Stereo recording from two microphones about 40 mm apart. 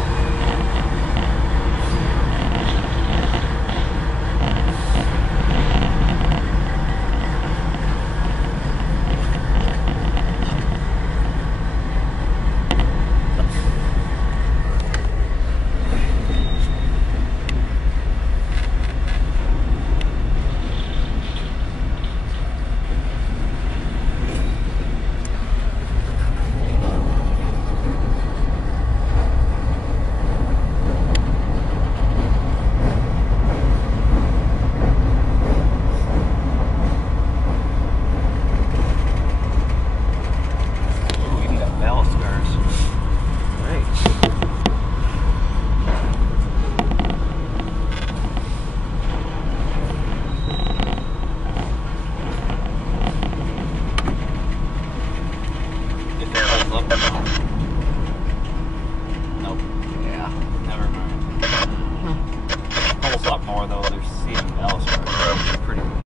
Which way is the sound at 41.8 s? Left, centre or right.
Left.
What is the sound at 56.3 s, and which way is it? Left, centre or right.
Vehicle, left.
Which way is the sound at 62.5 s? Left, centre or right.
Left.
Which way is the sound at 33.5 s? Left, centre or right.
Left.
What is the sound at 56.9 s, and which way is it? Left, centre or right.
Vehicle, left.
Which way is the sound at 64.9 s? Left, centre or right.
Left.